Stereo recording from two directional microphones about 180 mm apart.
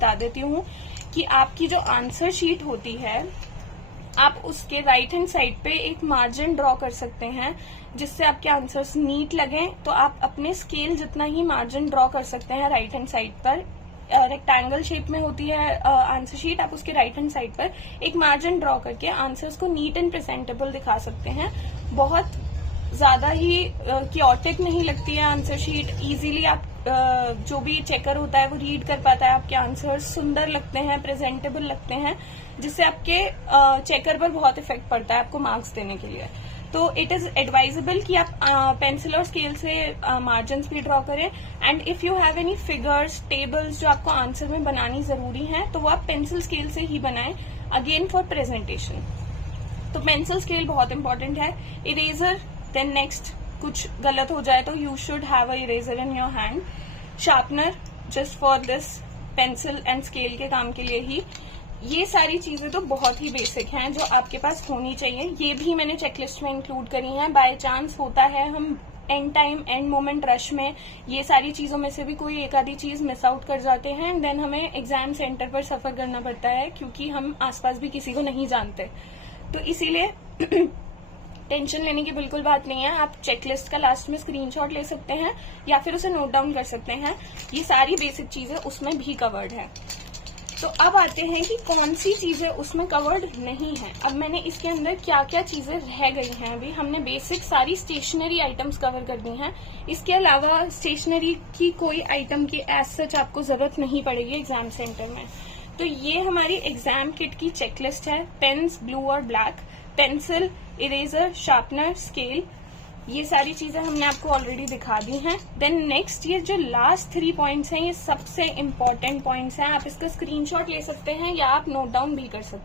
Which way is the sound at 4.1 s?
35° left (ahead or behind).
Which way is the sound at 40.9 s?
40° left (ahead or behind).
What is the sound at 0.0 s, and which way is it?
A woman's voice, 40° left (ahead or behind).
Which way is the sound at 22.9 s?
35° left (ahead or behind).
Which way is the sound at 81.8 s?
40° left (ahead or behind).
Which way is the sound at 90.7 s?
30° left (ahead or behind).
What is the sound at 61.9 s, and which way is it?
A woman's voice, 35° left (ahead or behind).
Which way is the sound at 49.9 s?
35° left (ahead or behind).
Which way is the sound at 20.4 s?
35° left (ahead or behind).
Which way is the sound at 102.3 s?
45° left (ahead or behind).